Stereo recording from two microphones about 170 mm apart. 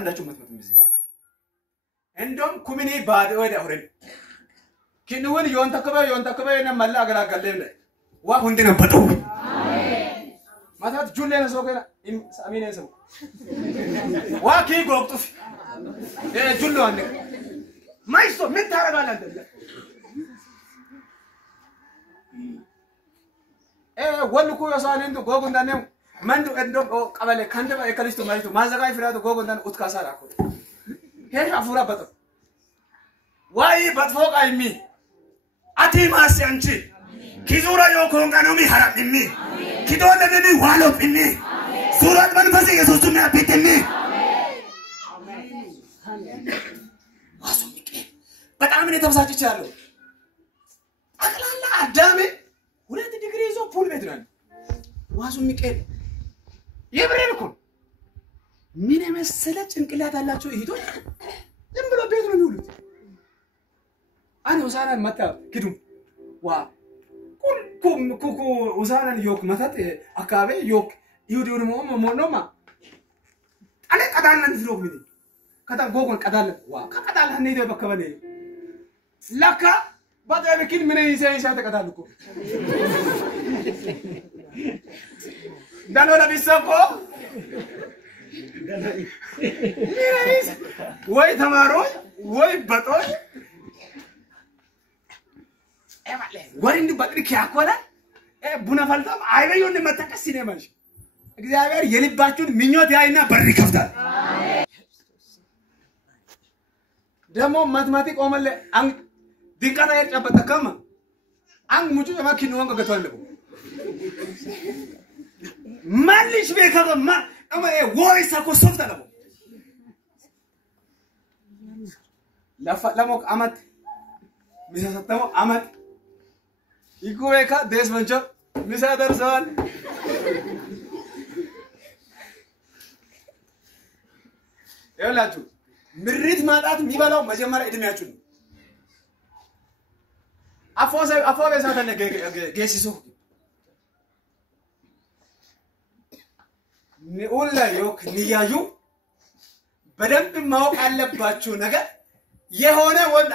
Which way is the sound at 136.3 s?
20° right (ahead or behind).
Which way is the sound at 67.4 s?
60° right (ahead or behind).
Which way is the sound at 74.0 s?
20° right (ahead or behind).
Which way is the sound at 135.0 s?
5° left (ahead or behind).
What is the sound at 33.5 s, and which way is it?
A man's voice, 10° right (ahead or behind).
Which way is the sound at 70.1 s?
90° right.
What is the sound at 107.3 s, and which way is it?
Speech, 5° right (ahead or behind).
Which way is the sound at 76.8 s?
90° right.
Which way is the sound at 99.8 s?
50° right (ahead or behind).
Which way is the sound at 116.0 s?
50° right (ahead or behind).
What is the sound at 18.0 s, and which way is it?
Speech, 5° left (ahead or behind).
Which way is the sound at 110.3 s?
45° right (ahead or behind).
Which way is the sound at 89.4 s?
65° right (ahead or behind).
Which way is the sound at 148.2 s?
25° right (ahead or behind).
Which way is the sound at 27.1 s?
5° right (ahead or behind).